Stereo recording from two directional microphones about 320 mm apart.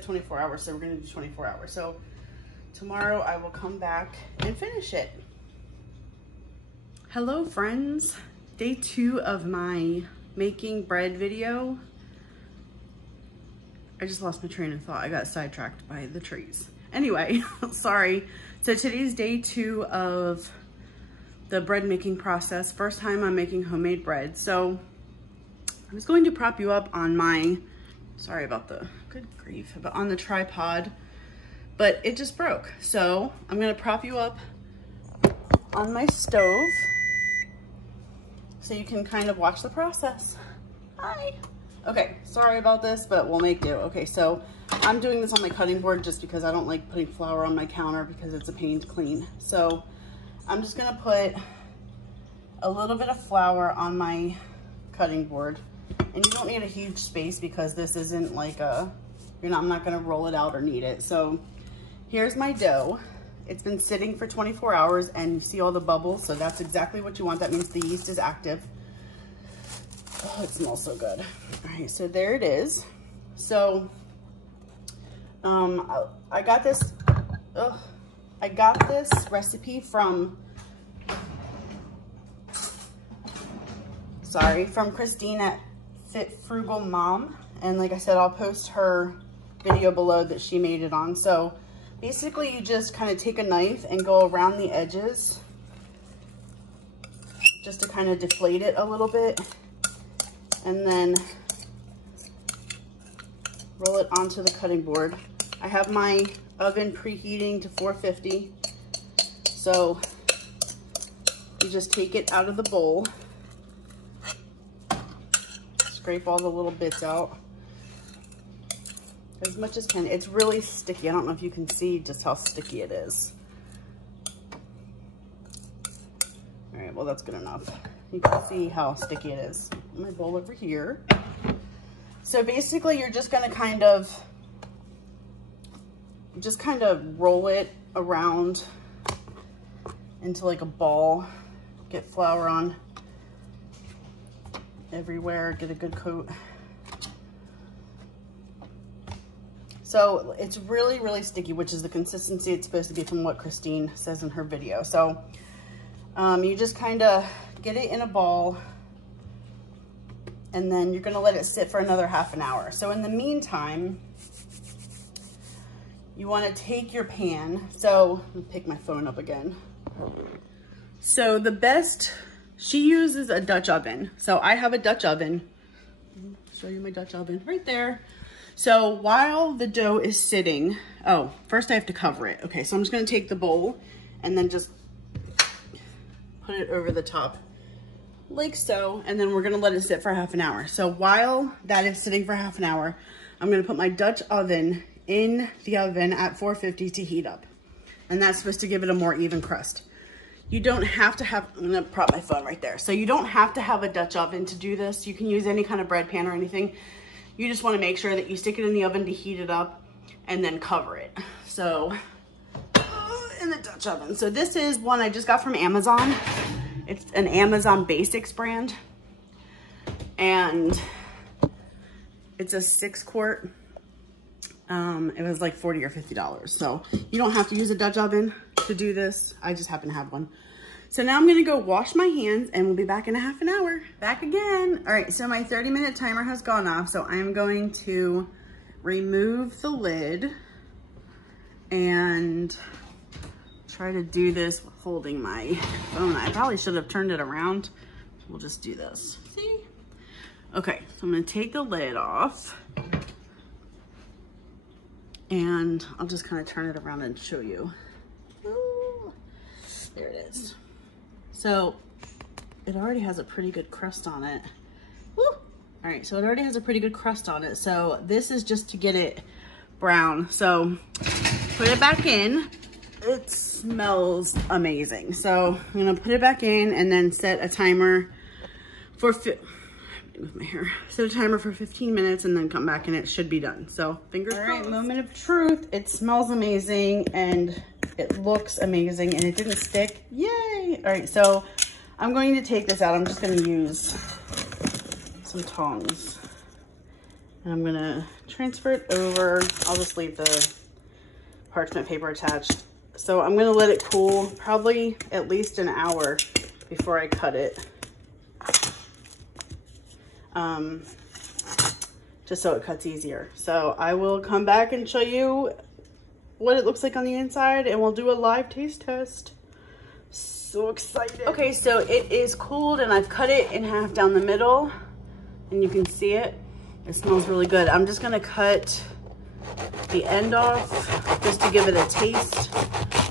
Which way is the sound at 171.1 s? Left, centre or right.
Centre.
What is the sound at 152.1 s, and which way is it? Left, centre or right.
Speech, centre.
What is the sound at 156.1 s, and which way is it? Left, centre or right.
A woman's voice, centre.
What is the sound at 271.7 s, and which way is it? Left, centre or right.
A woman's voice, centre.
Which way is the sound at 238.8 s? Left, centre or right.
Centre.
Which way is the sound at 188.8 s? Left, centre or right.
Centre.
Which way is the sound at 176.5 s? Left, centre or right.
Centre.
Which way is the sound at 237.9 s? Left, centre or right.
Centre.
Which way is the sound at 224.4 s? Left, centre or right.
Centre.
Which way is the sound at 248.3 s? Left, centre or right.
Centre.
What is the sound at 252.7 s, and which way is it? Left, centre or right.
Dishes, right.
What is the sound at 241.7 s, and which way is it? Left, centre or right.
Speech, centre.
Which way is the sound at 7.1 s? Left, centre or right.
Centre.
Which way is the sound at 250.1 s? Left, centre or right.
Centre.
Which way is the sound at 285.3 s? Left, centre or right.
Centre.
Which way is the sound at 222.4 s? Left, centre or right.
Centre.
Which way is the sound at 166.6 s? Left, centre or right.
Centre.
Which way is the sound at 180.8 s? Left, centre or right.
Centre.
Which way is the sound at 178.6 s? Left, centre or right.
Centre.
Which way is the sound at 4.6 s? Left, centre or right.
Centre.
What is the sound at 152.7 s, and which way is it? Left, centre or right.
A woman's voice, centre.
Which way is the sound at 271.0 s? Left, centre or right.
Right.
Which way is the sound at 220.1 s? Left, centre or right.
Centre.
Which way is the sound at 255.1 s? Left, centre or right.
Centre.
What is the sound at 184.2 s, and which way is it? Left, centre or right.
A woman's voice, centre.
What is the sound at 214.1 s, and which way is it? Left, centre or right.
A woman's voice, centre.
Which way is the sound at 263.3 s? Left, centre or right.
Centre.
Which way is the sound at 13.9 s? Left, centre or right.
Centre.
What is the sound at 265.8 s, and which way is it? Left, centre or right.
Speech, centre.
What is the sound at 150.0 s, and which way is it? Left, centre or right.
A woman's voice, centre.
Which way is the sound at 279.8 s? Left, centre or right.
Centre.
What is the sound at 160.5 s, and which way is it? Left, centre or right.
A woman's voice, centre.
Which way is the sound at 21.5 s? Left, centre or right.
Centre.